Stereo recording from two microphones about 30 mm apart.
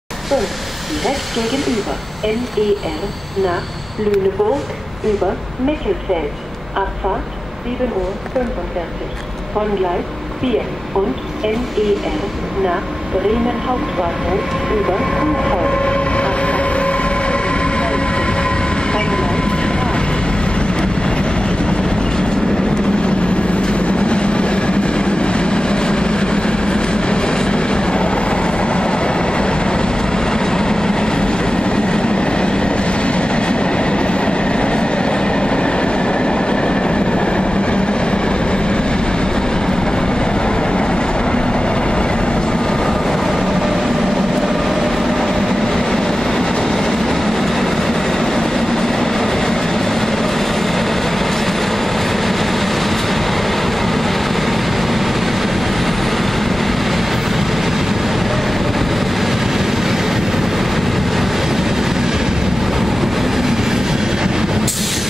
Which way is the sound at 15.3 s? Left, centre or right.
Centre.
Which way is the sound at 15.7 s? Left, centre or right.
Left.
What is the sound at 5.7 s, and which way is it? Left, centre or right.
Speech, centre.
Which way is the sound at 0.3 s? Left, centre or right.
Centre.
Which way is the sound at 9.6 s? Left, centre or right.
Centre.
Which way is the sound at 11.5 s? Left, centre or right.
Centre.